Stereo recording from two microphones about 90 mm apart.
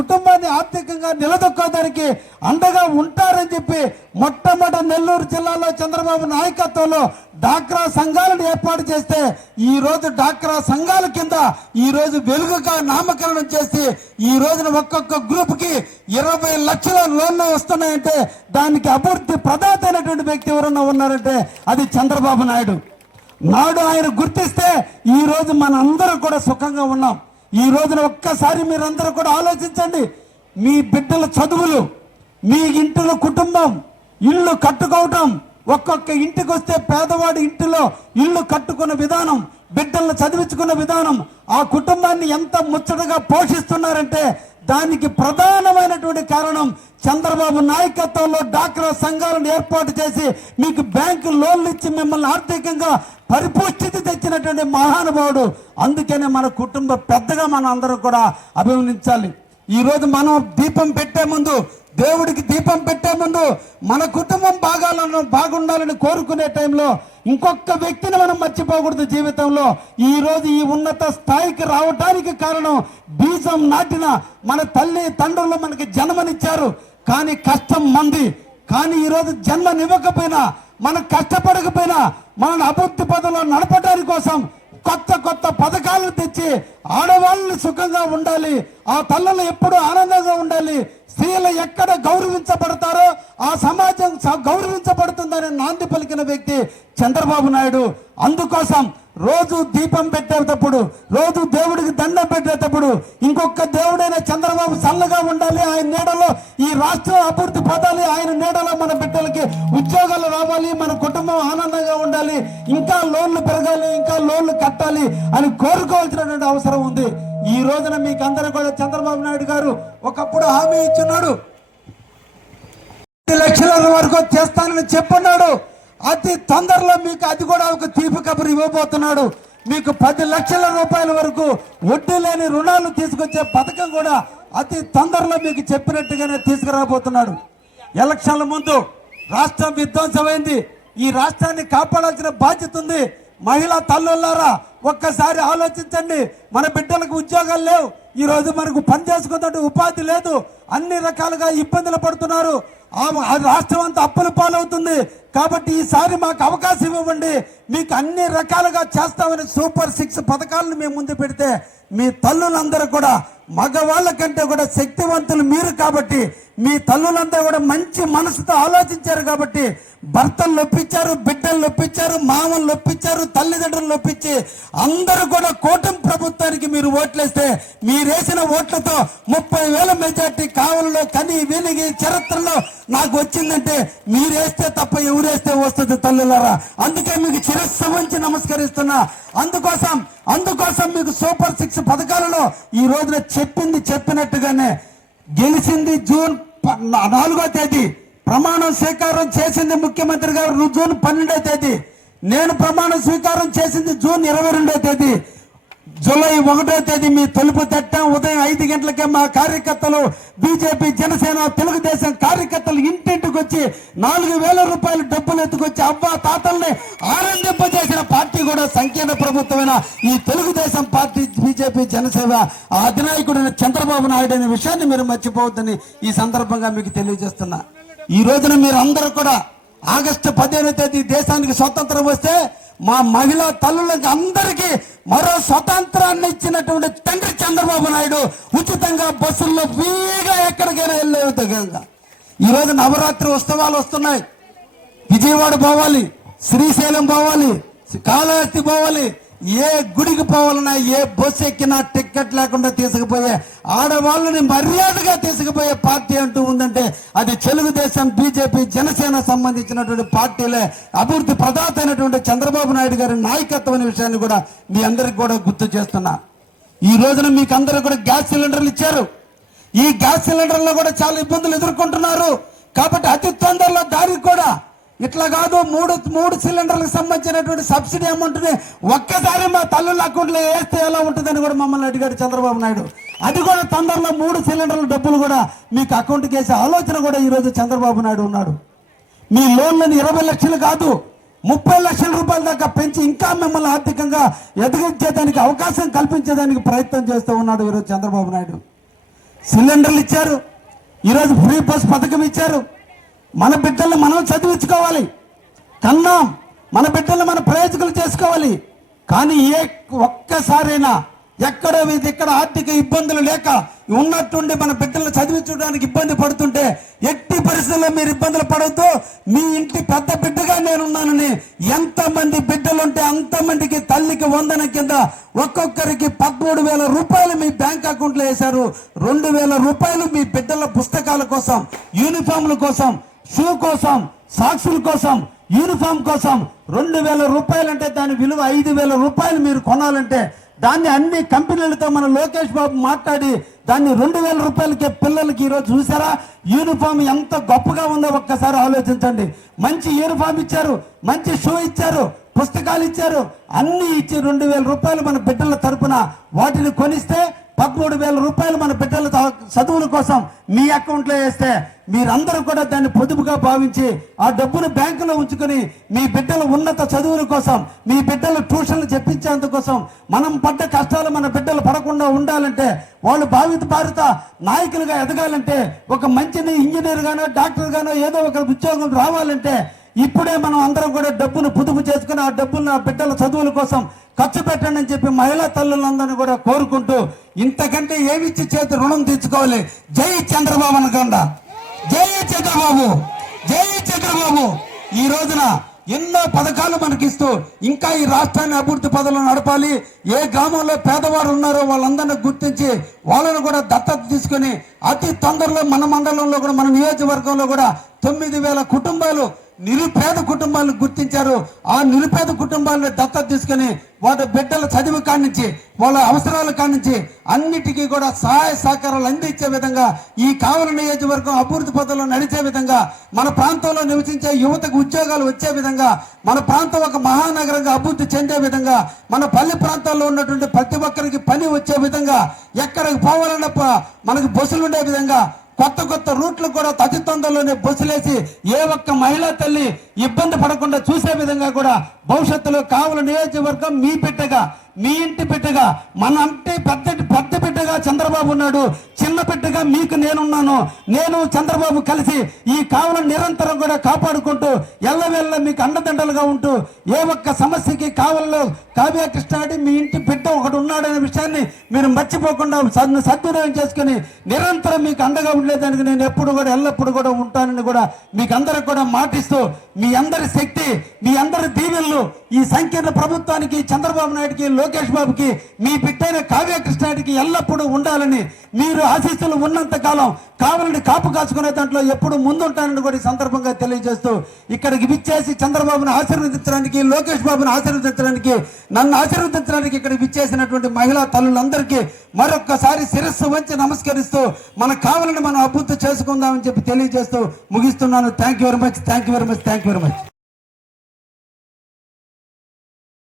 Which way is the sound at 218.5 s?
20° left (ahead or behind).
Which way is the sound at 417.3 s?
35° left (ahead or behind).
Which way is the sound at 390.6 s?
30° right (ahead or behind).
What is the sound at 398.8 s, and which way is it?
A man's voice, 15° left (ahead or behind).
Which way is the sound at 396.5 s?
20° right (ahead or behind).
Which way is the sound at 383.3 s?
25° right (ahead or behind).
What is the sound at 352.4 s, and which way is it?
A man's voice, 25° right (ahead or behind).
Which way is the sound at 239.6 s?
20° left (ahead or behind).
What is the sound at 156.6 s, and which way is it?
A man's voice, 15° left (ahead or behind).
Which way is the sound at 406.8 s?
20° left (ahead or behind).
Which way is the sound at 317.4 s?
10° right (ahead or behind).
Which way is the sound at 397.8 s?
35° left (ahead or behind).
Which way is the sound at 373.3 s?
Centre (ahead or behind).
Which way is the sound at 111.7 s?
35° right (ahead or behind).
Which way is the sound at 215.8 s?
15° left (ahead or behind).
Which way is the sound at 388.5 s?
20° left (ahead or behind).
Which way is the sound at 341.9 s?
15° left (ahead or behind).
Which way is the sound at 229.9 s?
15° left (ahead or behind).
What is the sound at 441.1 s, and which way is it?
Music, centre (ahead or behind).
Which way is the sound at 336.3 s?
20° right (ahead or behind).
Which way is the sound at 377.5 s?
25° right (ahead or behind).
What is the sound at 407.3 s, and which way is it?
A man's voice, 15° left (ahead or behind).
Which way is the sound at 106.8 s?
15° left (ahead or behind).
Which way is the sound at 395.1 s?
30° right (ahead or behind).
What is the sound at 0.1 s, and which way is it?
A man's voice, 25° right (ahead or behind).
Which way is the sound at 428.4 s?
35° left (ahead or behind).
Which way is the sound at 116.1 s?
35° right (ahead or behind).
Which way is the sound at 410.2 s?
15° left (ahead or behind).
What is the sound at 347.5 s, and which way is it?
A man's voice, 20° right (ahead or behind).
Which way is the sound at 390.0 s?
20° right (ahead or behind).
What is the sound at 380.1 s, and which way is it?
Music, 25° right (ahead or behind).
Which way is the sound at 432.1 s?
30° left (ahead or behind).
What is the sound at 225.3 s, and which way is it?
Speech, 40° left (ahead or behind).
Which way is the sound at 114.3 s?
30° right (ahead or behind).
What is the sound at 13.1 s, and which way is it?
A man's voice, 20° left (ahead or behind).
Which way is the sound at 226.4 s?
15° left (ahead or behind).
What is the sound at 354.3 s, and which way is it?
A man's voice, 25° right (ahead or behind).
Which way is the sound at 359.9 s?
Centre (ahead or behind).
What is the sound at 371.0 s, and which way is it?
A man's voice, 15° left (ahead or behind).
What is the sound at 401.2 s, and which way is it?
Speech, 35° left (ahead or behind).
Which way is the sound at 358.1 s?
25° right (ahead or behind).